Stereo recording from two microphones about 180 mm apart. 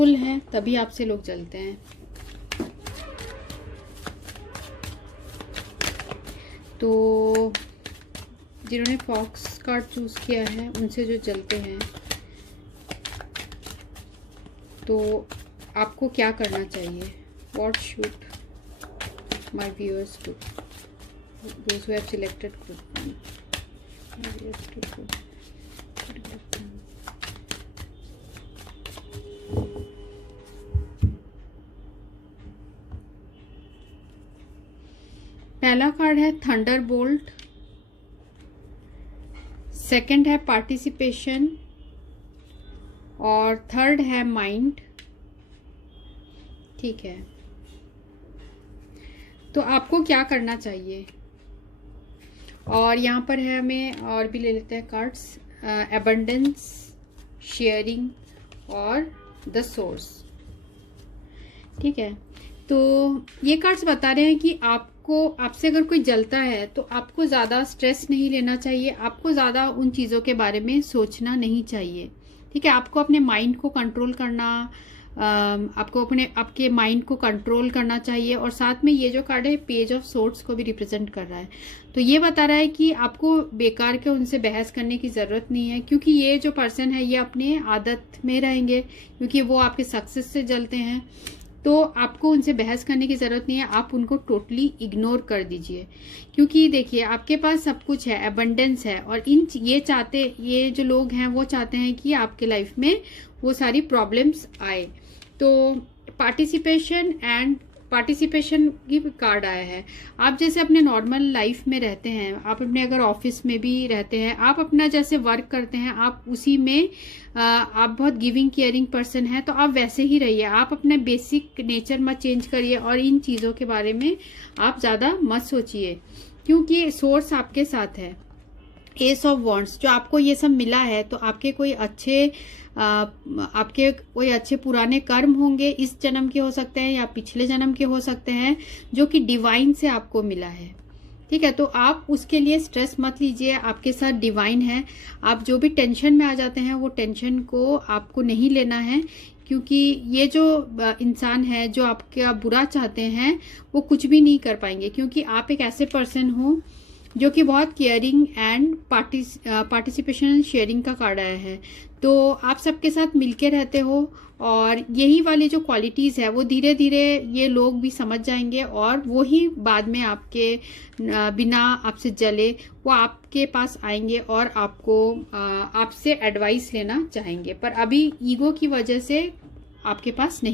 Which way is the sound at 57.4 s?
55° left (ahead or behind).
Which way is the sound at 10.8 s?
55° left (ahead or behind).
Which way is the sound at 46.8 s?
45° left (ahead or behind).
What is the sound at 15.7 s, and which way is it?
Speech, 55° left (ahead or behind).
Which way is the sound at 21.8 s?
55° left (ahead or behind).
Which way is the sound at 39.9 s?
45° left (ahead or behind).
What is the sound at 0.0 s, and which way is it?
A woman's voice, 35° left (ahead or behind).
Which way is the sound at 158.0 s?
45° left (ahead or behind).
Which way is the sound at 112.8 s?
45° left (ahead or behind).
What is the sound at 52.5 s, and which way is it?
A woman's voice, 50° left (ahead or behind).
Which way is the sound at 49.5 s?
50° left (ahead or behind).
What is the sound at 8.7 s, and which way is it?
Speech, 55° left (ahead or behind).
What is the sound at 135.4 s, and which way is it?
A woman's voice, 40° left (ahead or behind).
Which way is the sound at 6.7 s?
50° left (ahead or behind).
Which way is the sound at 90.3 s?
50° left (ahead or behind).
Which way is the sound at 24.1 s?
5° left (ahead or behind).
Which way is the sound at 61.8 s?
40° left (ahead or behind).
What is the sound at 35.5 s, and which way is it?
A woman's voice, 45° left (ahead or behind).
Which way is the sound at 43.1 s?
45° left (ahead or behind).